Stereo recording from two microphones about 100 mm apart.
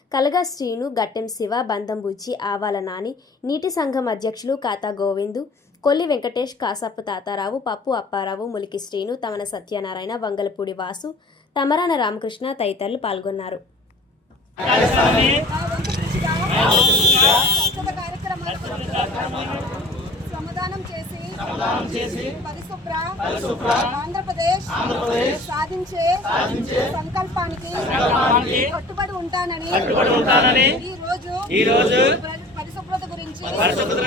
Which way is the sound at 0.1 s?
40° left (ahead or behind).